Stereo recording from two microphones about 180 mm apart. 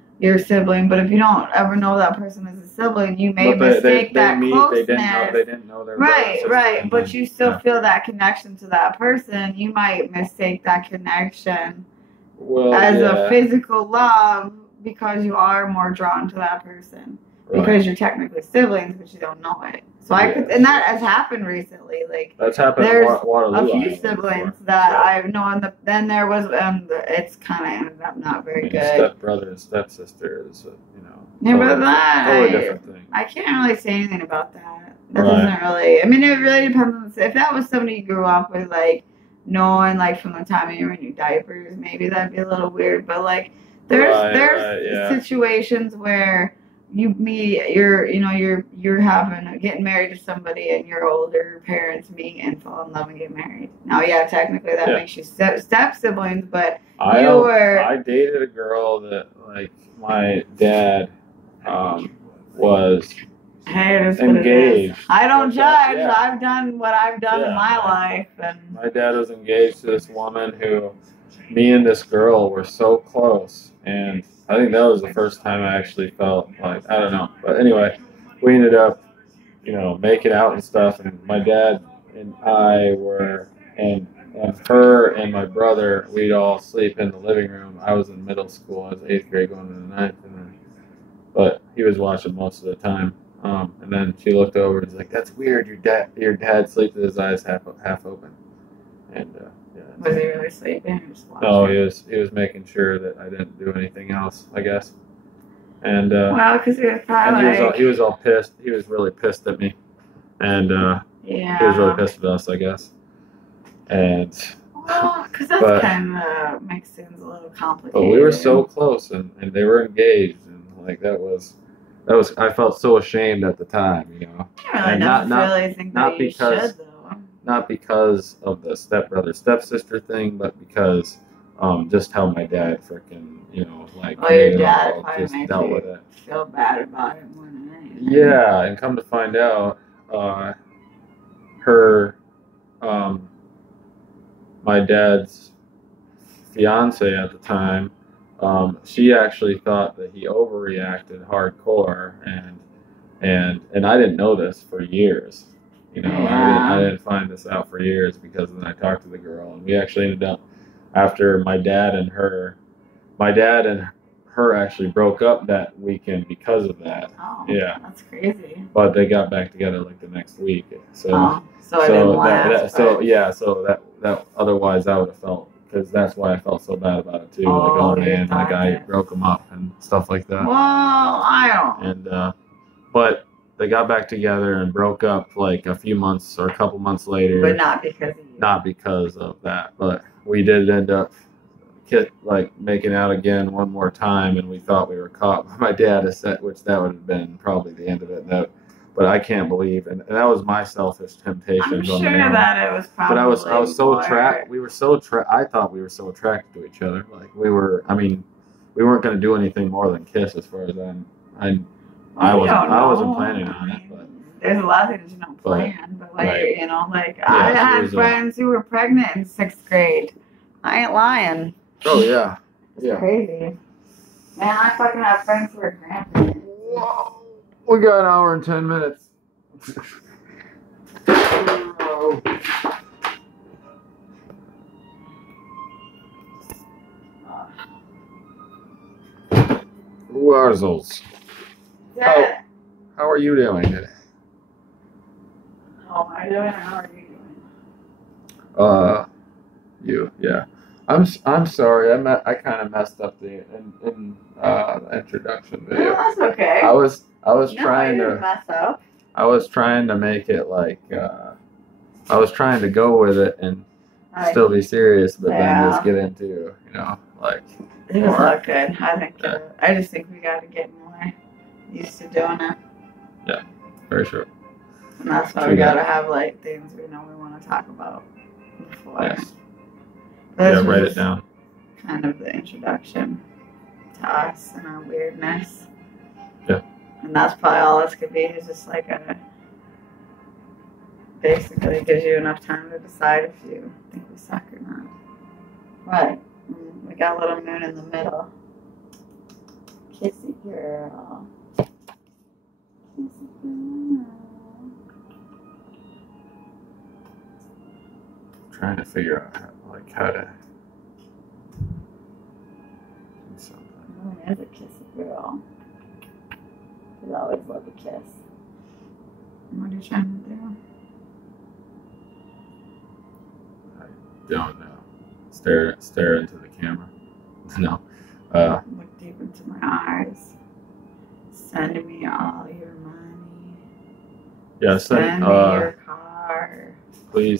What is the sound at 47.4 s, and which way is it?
Speech, 10° right (ahead or behind).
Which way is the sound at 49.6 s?
10° right (ahead or behind).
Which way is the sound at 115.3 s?
10° right (ahead or behind).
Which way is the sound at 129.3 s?
10° right (ahead or behind).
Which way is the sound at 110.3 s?
5° right (ahead or behind).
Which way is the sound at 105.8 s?
10° right (ahead or behind).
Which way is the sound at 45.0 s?
10° right (ahead or behind).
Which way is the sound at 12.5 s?
10° right (ahead or behind).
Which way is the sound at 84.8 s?
15° right (ahead or behind).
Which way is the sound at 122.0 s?
10° right (ahead or behind).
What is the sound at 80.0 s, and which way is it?
Speech, 10° right (ahead or behind).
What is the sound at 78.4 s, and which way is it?
Speech, 10° right (ahead or behind).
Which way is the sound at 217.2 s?
10° right (ahead or behind).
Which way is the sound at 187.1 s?
5° right (ahead or behind).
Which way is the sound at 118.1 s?
10° right (ahead or behind).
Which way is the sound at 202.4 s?
10° right (ahead or behind).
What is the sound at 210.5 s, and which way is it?
Speech, 15° right (ahead or behind).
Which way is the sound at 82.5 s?
30° right (ahead or behind).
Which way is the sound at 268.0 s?
10° right (ahead or behind).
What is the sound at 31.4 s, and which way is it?
A man's voice, 10° right (ahead or behind).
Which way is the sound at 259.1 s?
5° right (ahead or behind).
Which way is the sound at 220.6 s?
10° left (ahead or behind).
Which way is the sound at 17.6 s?
10° right (ahead or behind).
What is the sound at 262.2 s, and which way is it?
Speech, 5° right (ahead or behind).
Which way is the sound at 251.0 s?
5° right (ahead or behind).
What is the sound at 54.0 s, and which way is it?
Speech, 10° right (ahead or behind).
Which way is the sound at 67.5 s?
5° right (ahead or behind).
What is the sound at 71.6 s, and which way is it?
Speech, 10° right (ahead or behind).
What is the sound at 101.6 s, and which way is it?
Speech, 10° right (ahead or behind).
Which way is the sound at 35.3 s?
10° right (ahead or behind).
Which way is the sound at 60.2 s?
10° right (ahead or behind).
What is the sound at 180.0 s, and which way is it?
Speech, 15° right (ahead or behind).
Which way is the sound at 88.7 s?
10° right (ahead or behind).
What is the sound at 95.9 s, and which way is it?
Speech, 10° right (ahead or behind).